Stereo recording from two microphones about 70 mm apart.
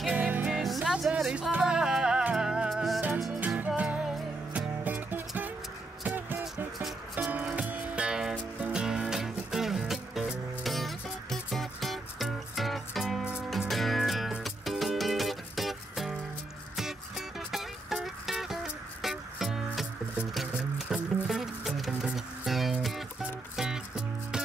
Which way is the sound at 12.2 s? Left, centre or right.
Centre.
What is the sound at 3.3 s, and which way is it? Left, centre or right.
Music, right.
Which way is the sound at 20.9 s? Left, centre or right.
Centre.